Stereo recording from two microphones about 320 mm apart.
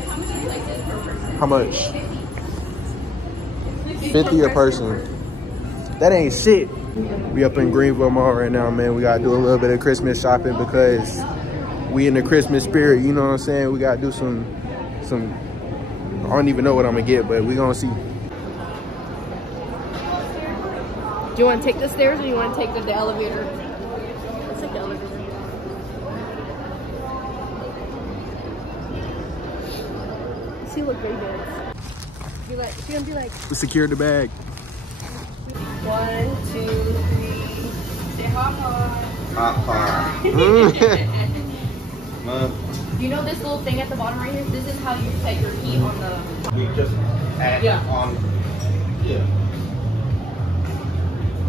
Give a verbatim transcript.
How much? fifty a person. That ain't shit. We up in Greenville Mall right now, man. We gotta do a little bit of Christmas shopping because we in the Christmas spirit, you know what I'm saying? We gotta do some, some, I don't even know what I'm gonna get, but we gonna see. Do you wanna take the stairs or you wanna take the, the elevator? Let's take the elevator. She look very good. Be like, she gonna be like, we secured the bag. One, two, three. Say hot pot. Hot pot. You know this little thing at the bottom right here? This is how you set your heat on the. You just add yeah. on. Yeah.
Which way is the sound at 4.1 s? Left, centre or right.
Centre.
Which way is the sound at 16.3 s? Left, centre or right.
Centre.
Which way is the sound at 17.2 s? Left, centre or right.
Centre.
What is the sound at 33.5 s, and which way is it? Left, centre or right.
Speech, centre.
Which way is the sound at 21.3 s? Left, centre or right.
Left.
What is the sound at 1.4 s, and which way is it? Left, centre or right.
Speech, centre.